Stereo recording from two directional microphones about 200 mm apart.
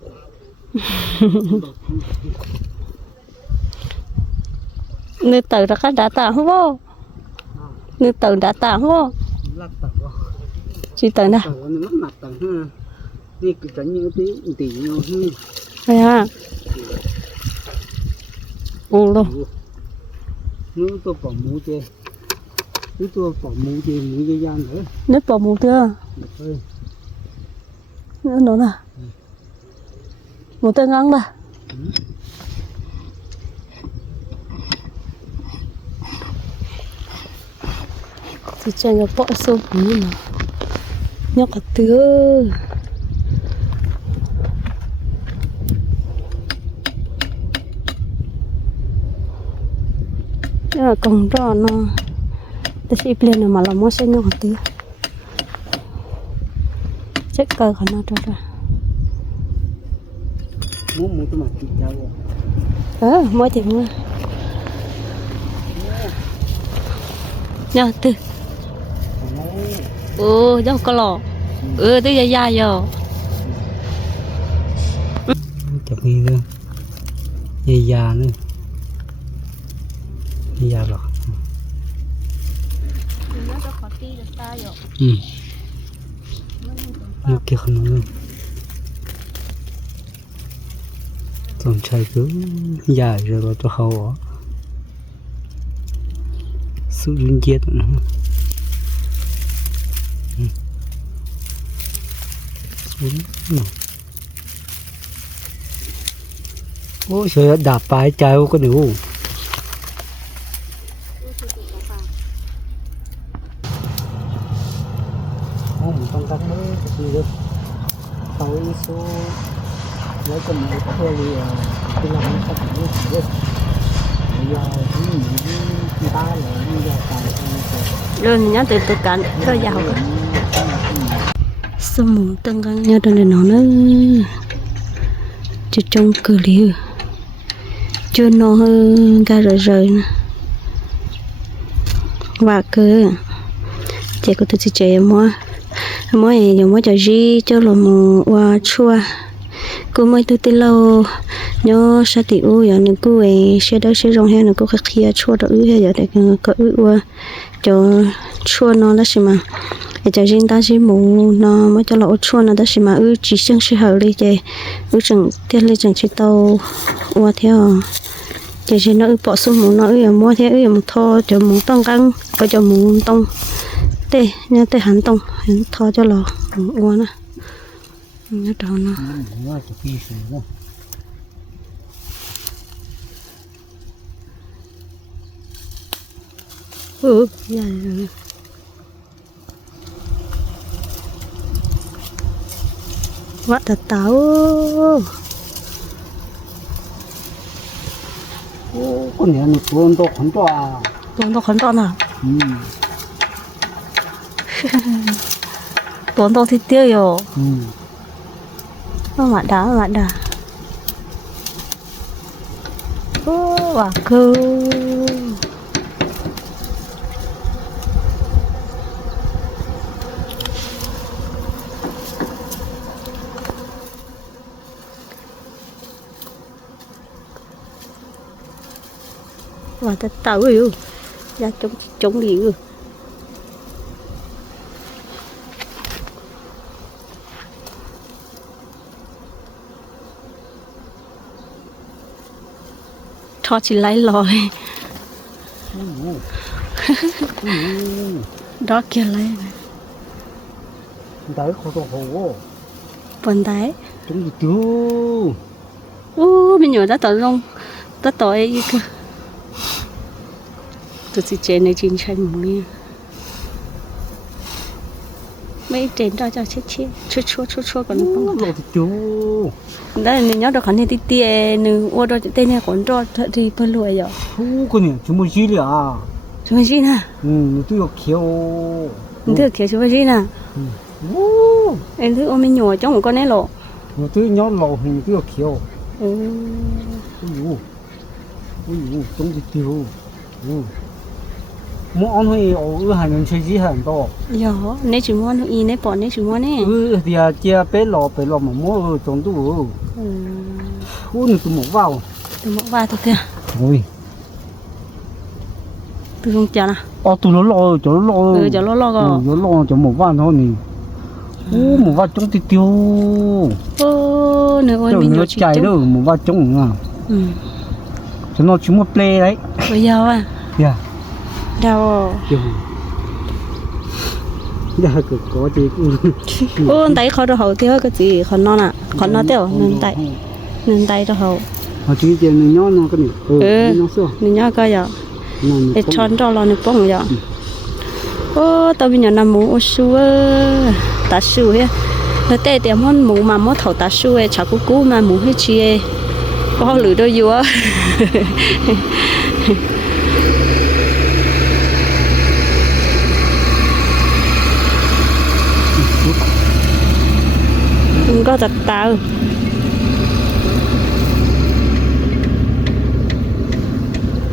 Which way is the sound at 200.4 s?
55° left (ahead or behind).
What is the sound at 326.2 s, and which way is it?
A woman's voice, centre (ahead or behind).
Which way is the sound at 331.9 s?
15° left (ahead or behind).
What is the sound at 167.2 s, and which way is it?
Speech, centre (ahead or behind).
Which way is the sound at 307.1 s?
20° right (ahead or behind).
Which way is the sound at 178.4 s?
Centre (ahead or behind).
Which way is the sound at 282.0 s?
10° left (ahead or behind).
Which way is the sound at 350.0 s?
45° right (ahead or behind).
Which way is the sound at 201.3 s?
5° left (ahead or behind).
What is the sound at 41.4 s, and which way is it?
Speech, 35° right (ahead or behind).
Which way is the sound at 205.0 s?
60° left (ahead or behind).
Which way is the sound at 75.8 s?
10° right (ahead or behind).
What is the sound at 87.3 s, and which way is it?
Speech, centre (ahead or behind).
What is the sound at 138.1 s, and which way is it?
Speech, centre (ahead or behind).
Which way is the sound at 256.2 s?
Centre (ahead or behind).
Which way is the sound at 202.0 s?
60° left (ahead or behind).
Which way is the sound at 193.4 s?
Centre (ahead or behind).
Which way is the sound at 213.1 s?
60° left (ahead or behind).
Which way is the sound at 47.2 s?
55° left (ahead or behind).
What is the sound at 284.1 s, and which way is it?
Speech, 35° left (ahead or behind).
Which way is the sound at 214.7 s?
60° left (ahead or behind).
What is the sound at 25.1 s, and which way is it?
Speech, 30° right (ahead or behind).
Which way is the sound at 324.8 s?
15° left (ahead or behind).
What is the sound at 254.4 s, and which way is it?
Speech, 40° left (ahead or behind).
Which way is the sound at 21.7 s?
Centre (ahead or behind).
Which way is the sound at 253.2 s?
10° right (ahead or behind).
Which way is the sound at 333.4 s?
5° left (ahead or behind).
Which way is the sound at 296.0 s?
5° left (ahead or behind).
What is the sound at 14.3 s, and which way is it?
Speech, 5° left (ahead or behind).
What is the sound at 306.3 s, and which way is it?
Speech, 5° right (ahead or behind).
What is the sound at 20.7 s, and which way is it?
Speech, 5° right (ahead or behind).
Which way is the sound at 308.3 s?
5° right (ahead or behind).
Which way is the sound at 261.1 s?
Centre (ahead or behind).